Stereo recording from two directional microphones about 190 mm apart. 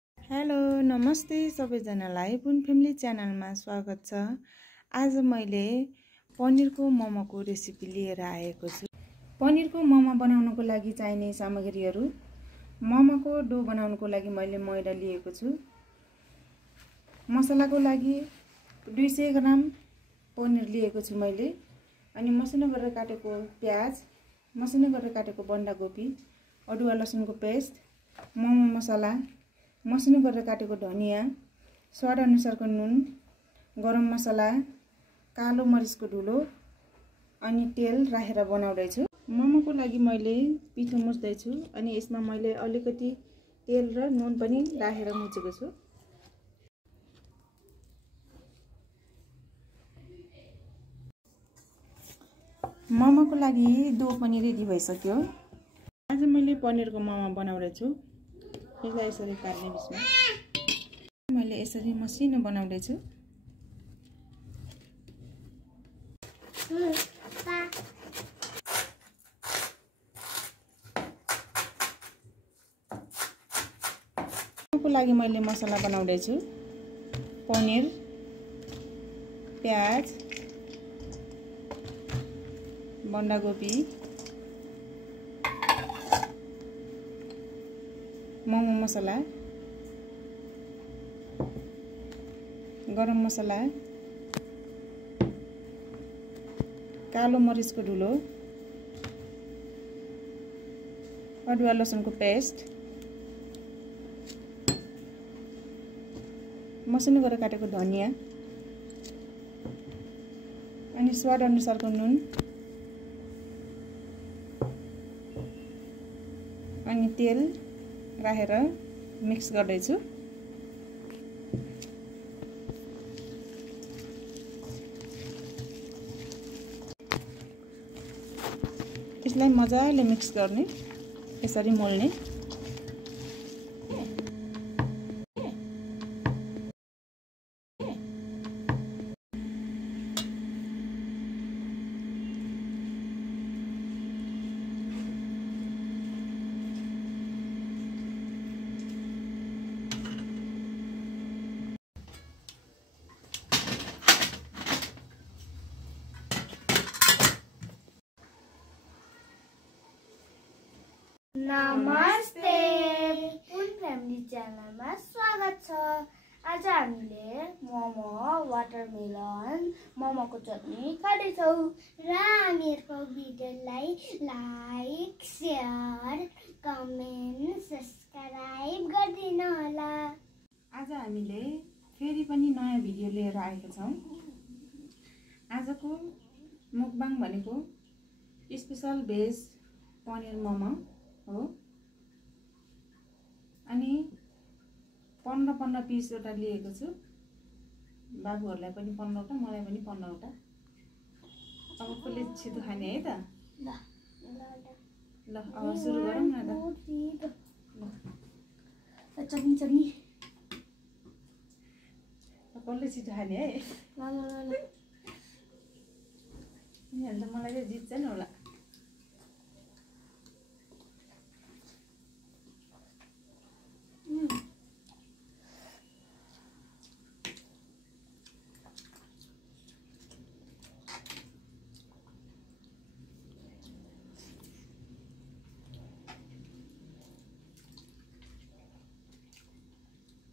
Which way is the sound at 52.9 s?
15° right (ahead or behind).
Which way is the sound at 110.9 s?
40° right (ahead or behind).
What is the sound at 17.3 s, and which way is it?
A woman's voice, 40° right (ahead or behind).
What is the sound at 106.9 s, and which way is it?
A woman's voice, 40° right (ahead or behind).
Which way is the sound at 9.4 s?
45° right (ahead or behind).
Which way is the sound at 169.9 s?
15° right (ahead or behind).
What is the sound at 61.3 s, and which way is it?
A woman's voice, 35° right (ahead or behind).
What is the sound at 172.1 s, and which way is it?
Child singing, 20° left (ahead or behind).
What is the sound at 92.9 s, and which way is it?
A woman's voice, 40° right (ahead or behind).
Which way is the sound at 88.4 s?
35° right (ahead or behind).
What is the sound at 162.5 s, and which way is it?
Child singing, 10° right (ahead or behind).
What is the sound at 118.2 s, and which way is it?
Speech, 40° right (ahead or behind).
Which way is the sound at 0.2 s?
10° left (ahead or behind).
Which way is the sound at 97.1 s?
40° right (ahead or behind).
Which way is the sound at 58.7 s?
25° right (ahead or behind).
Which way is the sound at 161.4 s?
15° right (ahead or behind).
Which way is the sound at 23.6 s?
45° right (ahead or behind).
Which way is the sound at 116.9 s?
40° right (ahead or behind).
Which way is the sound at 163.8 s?
15° right (ahead or behind).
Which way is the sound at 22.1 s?
40° right (ahead or behind).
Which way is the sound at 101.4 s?
40° right (ahead or behind).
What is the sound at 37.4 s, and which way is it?
A woman's voice, 40° right (ahead or behind).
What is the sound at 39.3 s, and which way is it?
Speech, 30° right (ahead or behind).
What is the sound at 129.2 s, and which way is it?
Speech, 35° right (ahead or behind).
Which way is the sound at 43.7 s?
15° right (ahead or behind).